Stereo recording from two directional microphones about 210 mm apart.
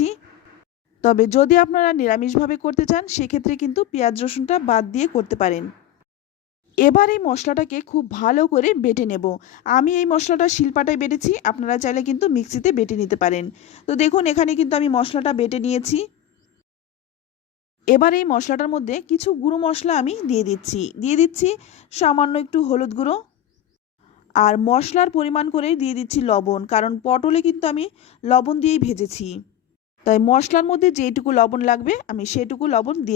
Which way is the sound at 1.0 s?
35° left (ahead or behind).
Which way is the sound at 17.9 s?
40° left (ahead or behind).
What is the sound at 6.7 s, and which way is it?
A woman's voice, 40° left (ahead or behind).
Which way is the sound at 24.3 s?
35° left (ahead or behind).